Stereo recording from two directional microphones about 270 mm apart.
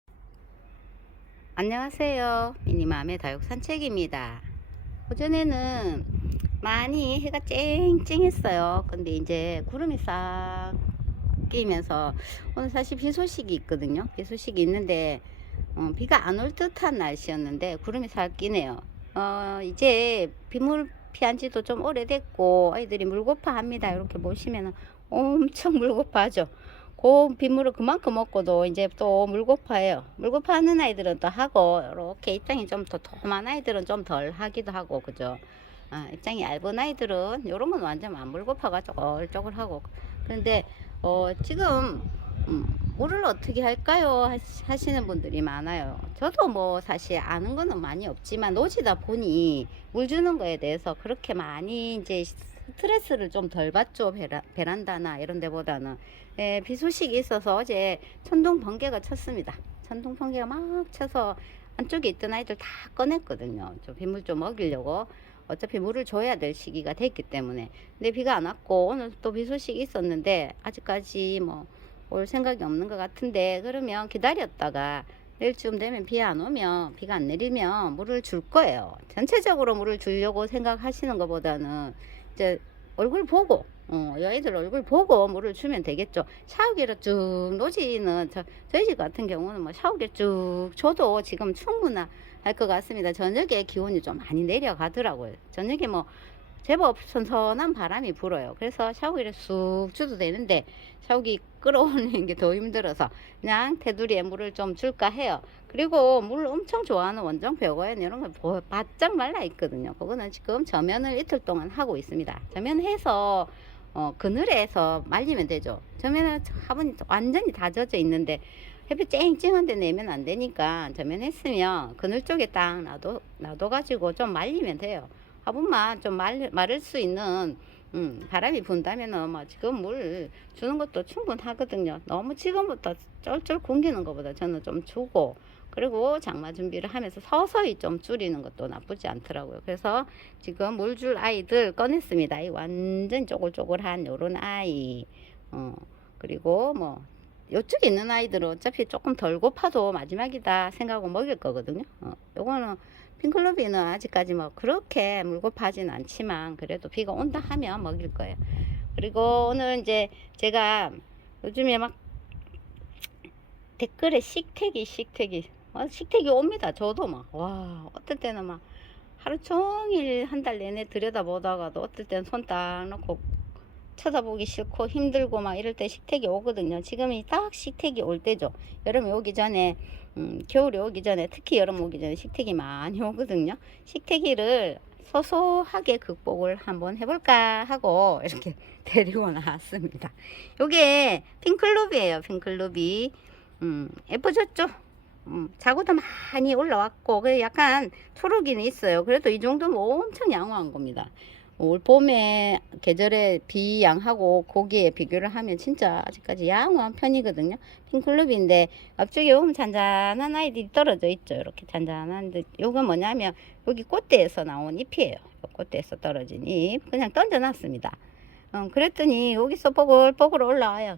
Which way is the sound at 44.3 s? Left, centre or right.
Centre.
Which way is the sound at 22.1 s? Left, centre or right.
Centre.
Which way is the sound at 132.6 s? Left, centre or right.
Centre.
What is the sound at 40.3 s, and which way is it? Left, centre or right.
Speech, right.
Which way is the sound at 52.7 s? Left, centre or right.
Centre.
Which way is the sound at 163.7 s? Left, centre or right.
Centre.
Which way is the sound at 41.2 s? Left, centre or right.
Centre.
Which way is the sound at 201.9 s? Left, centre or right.
Centre.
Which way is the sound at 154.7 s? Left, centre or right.
Centre.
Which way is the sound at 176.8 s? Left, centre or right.
Centre.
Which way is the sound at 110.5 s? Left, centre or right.
Centre.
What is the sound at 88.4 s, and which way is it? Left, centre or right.
A woman's voice, centre.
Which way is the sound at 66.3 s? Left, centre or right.
Centre.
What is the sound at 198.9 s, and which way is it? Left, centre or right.
A woman's voice, centre.